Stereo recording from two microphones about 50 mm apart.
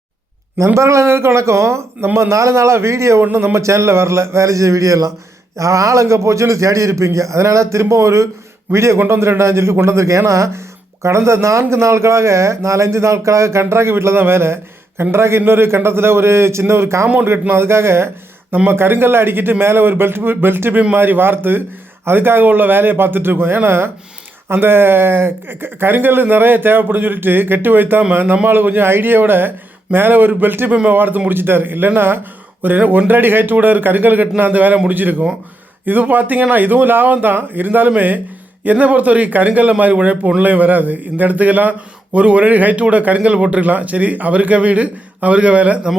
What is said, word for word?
நண்பர்கள் அனைவருக்கும் வணக்கம். நம்ம நாலு நாளாக வீடியோ ஒன்றும் நம்ம சேனலில் வரல. வேலை செய்ய வீடியோ எல்லாம் ஆள் அங்கே போச்சுன்னு தேடி இருப்பீங்க. அதனால் திரும்ப ஒரு வீடியோ கொண்டு வந்து ரெண்டாயிரம் சொல்லிட்டு கொண்டு வந்திருக்கேன். ஏன்னா கடந்த நான்கு நாட்களாக நாலஞ்சு நாட்களாக கண்ட்ராக்ட் வீட்டில் தான் வேலை. கண்ட்ராக்ட் இன்னொரு கண்டத்தில் ஒரு சின்ன ஒரு காம்பவுண்ட் கட்டணும். அதுக்காக நம்ம கருங்கல்ல அடிக்கிட்டு மேலே ஒரு பெல்ட் பெல்ட் பீம் மாதிரி வார்த்து அதுக்காக உள்ள வேலையை பார்த்துட்ருக்கோம். ஏன்னா அந்த கருங்கல் நிறைய தேவைப்படுன்னு சொல்லிட்டு கெட்டி வைத்தாமல் நம்மளால் கொஞ்சம் ஐடியாவோட மேலே ஒரு பெல்ட் பீமை வார்த்து முடிச்சிட்டார். இல்லைன்னா ஒரு ஒன்றரை அடி ஹைட்டு கூட ஒரு கருங்கல் கட்டினா அந்த வேலை முடிச்சிருக்கும். இது பார்த்திங்கன்னா இதுவும் லாபம் தான். இருந்தாலுமே என்னை பொறுத்த வரைக்கும் கருங்கல்ல மாதிரி உழைப்பு ஒன்றுலையும் வராது. இந்த இடத்துக்கெல்லாம் ஒரு ஒரு அடி ஹைட்டு கூட கருங்கல் போட்டிருக்கலாம். சரி, அவருக்க வீடு அவருக்க வேலை, நம்ம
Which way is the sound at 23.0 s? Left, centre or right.
Right.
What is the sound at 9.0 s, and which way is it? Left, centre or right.
A man's voice, right.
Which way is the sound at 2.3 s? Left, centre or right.
Right.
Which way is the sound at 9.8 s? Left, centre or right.
Right.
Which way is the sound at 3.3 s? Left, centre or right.
Right.